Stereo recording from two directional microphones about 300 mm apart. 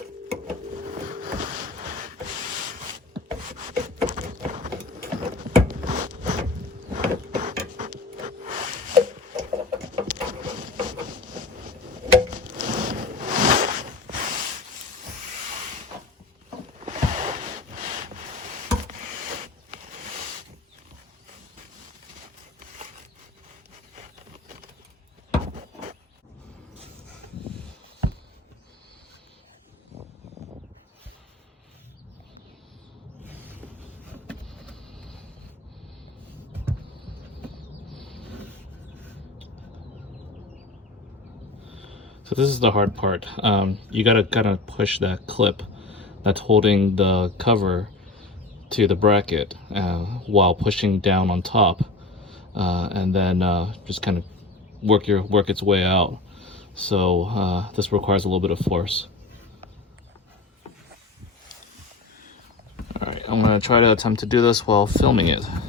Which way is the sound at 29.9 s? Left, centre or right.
Right.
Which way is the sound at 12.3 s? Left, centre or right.
Right.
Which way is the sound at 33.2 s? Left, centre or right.
Centre.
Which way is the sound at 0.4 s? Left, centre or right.
Right.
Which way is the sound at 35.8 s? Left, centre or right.
Centre.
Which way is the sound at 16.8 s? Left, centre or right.
Right.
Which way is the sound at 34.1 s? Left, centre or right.
Centre.